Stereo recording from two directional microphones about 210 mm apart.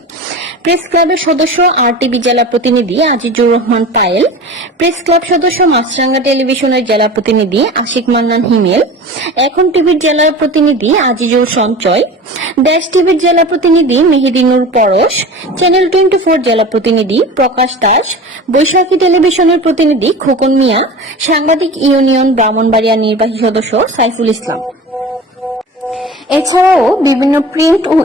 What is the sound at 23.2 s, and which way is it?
Speech, 30° right (ahead or behind).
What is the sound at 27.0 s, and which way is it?
Music, 15° right (ahead or behind).